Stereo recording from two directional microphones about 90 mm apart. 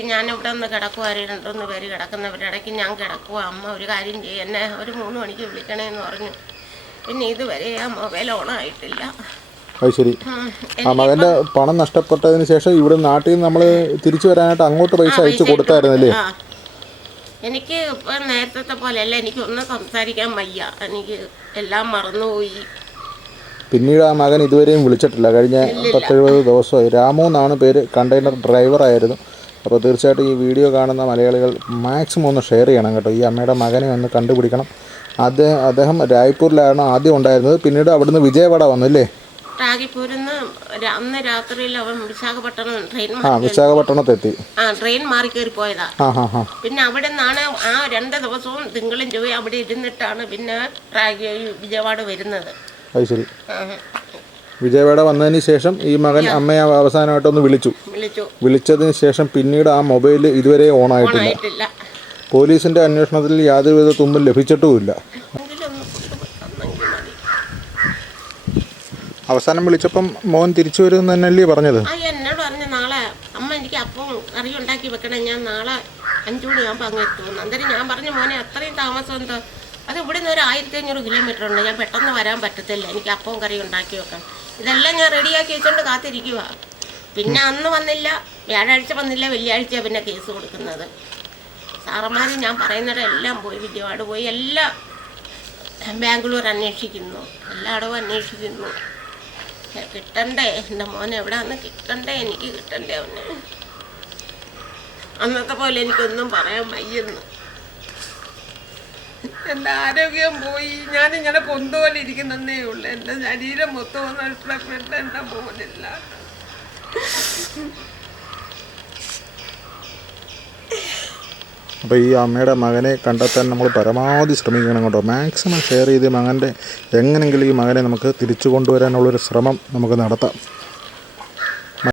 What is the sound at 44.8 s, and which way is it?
Speech, 5° left (ahead or behind).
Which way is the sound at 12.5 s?
Centre (ahead or behind).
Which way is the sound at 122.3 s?
Centre (ahead or behind).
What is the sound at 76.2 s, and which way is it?
Speech, centre (ahead or behind).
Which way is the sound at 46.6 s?
5° left (ahead or behind).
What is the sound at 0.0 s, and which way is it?
Speech, 5° left (ahead or behind).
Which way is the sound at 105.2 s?
Centre (ahead or behind).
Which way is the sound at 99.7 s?
Centre (ahead or behind).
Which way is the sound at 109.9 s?
Centre (ahead or behind).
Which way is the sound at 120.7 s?
Centre (ahead or behind).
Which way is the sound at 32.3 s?
5° left (ahead or behind).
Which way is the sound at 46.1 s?
25° left (ahead or behind).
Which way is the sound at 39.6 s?
5° left (ahead or behind).